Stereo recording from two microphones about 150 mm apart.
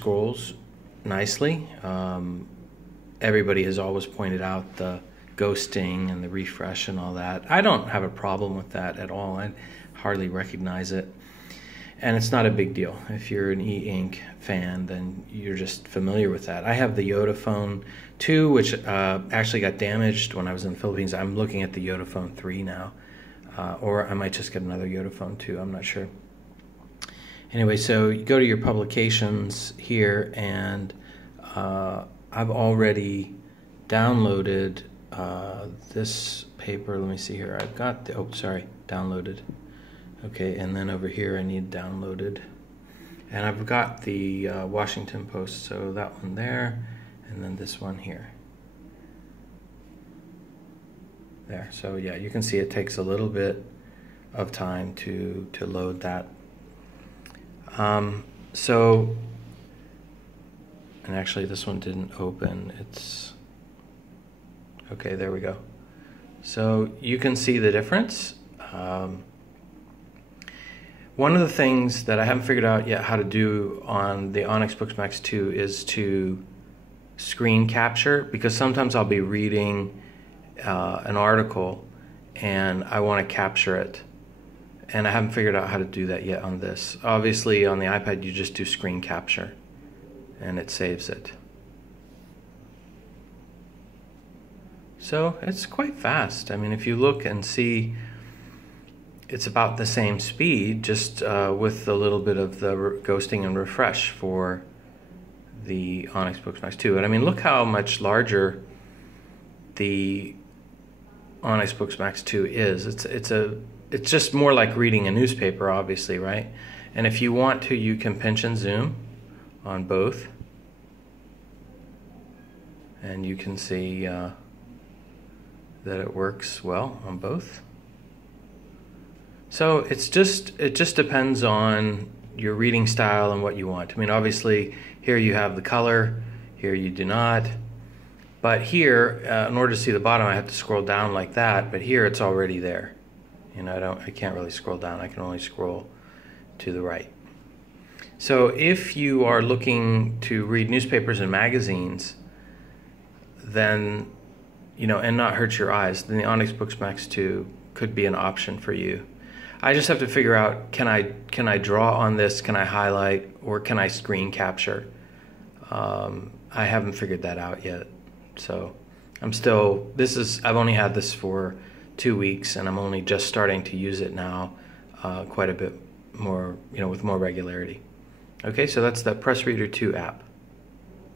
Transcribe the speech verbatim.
scrolls nicely. Um, everybody has always pointed out the ghosting and the refresh and all that. I don't have a problem with that at all. I hardly recognize it. And it's not a big deal. If you're an e-ink fan, then you're just familiar with that. I have the Yotaphone two, which uh, actually got damaged when I was in the Philippines. I'm looking at the Yotaphone three now. Uh, or I might just get another Yotaphone two, I'm not sure. Anyway, so you go to your publications here, and uh, I've already downloaded uh, this paper. Let me see here. I've got the, oh, sorry, downloaded. Okay, and then over here I need downloaded. And I've got the uh, Washington Post, so that one there, and then this one here. There, so yeah, you can see it takes a little bit of time to, to load that. Um, so, and actually this one didn't open, it's, okay, there we go. So you can see the difference. Um, one of the things that I haven't figured out yet how to do on the Onyx Booksmax two is to screen capture, because sometimes I'll be reading uh, an article and I want to capture it. And I haven't figured out how to do that yet on this. Obviously on the iPad you just do screen capture and it saves it. So it's quite fast. I mean, if you look and see, it's about the same speed, just uh, with a little bit of the ghosting and refresh for the Onyx Booksmax two. And I mean, look how much larger the Onyx Booksmax two is. It's it's a it's just more like reading a newspaper, obviously, right? And if you want to, you can pinch and zoom on both, and you can see uh, that it works well on both. So it's just it just depends on your reading style and what you want. I mean, obviously here you have the color, here you do not. But here, uh, in order to see the bottom, I have to scroll down like that. But here, it's already there. You know, I don't, I can't really scroll down. I can only scroll to the right. So if you are looking to read newspapers and magazines, then, you know, and not hurt your eyes, then the Onyx Booksmax two could be an option for you. I just have to figure out, can I can I draw on this? Can I highlight, or can I screen capture? Um, I haven't figured that out yet. So I'm still, this is, I've only had this for two weeks and I'm only just starting to use it now uh, quite a bit more, you know, with more regularity. Okay, so that's the PressReader two app.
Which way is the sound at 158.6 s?
20° left (ahead or behind).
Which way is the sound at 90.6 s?
20° left (ahead or behind).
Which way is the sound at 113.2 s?
20° left (ahead or behind).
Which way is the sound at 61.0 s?
20° left (ahead or behind).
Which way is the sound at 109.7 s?
20° left (ahead or behind).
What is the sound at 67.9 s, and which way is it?
Speech, 20° left (ahead or behind).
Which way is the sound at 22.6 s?
15° left (ahead or behind).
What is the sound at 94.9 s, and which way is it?
Speech, 20° left (ahead or behind).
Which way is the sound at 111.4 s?
20° left (ahead or behind).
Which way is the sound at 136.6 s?
20° left (ahead or behind).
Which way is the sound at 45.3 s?
10° left (ahead or behind).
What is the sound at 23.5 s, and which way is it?
Speech, 15° left (ahead or behind).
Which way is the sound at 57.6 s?
15° left (ahead or behind).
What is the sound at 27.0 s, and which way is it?
Speech, 25° left (ahead or behind).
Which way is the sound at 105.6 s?
20° left (ahead or behind).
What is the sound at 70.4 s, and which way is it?
Speech, 20° left (ahead or behind).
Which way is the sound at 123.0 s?
20° left (ahead or behind).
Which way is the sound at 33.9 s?
25° left (ahead or behind).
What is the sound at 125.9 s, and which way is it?
Speech, 15° left (ahead or behind).